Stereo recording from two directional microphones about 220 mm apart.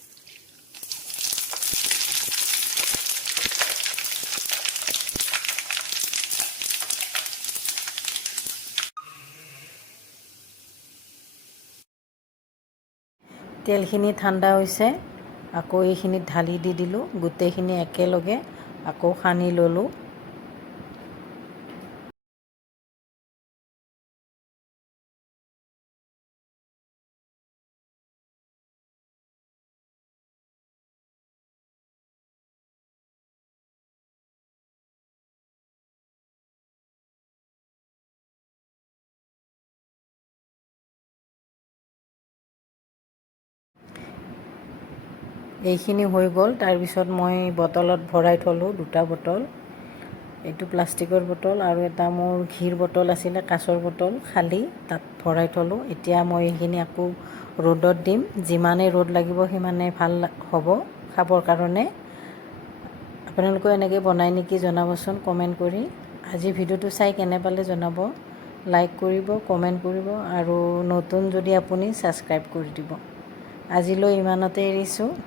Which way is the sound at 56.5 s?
20° left (ahead or behind).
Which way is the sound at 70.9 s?
20° left (ahead or behind).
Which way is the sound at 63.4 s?
20° left (ahead or behind).